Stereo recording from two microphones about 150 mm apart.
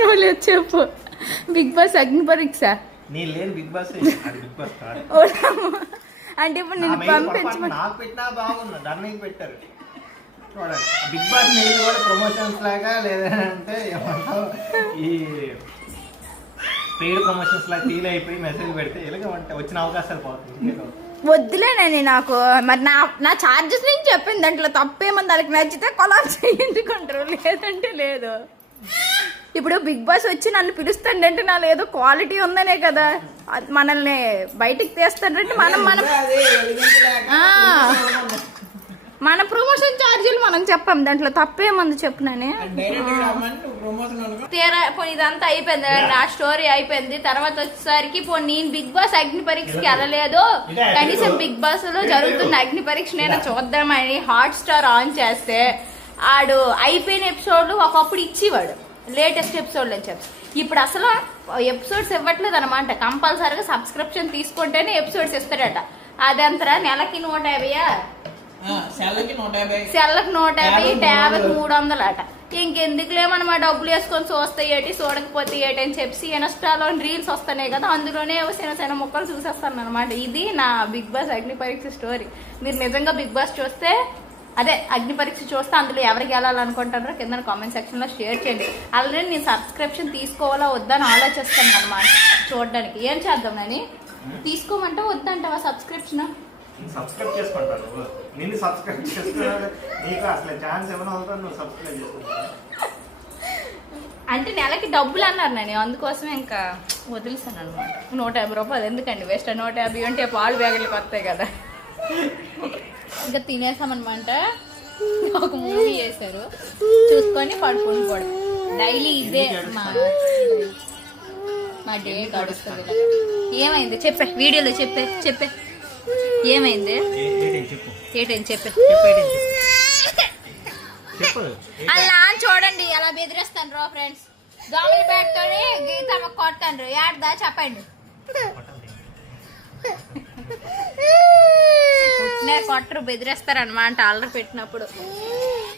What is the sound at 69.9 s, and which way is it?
A woman's voice, 10° left (ahead or behind).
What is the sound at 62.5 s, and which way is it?
A woman's voice, 10° left (ahead or behind).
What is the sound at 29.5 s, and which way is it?
A woman's voice, 20° right (ahead or behind).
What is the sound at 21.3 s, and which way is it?
A woman's voice, 20° right (ahead or behind).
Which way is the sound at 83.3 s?
5° left (ahead or behind).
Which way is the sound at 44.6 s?
5° left (ahead or behind).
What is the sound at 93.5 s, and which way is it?
A woman's voice, 25° left (ahead or behind).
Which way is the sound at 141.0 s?
70° right (ahead or behind).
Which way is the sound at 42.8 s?
55° right (ahead or behind).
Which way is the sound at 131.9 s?
15° left (ahead or behind).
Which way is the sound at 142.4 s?
15° left (ahead or behind).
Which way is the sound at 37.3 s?
35° right (ahead or behind).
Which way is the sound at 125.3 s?
20° right (ahead or behind).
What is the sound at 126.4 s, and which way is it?
Speech, 15° right (ahead or behind).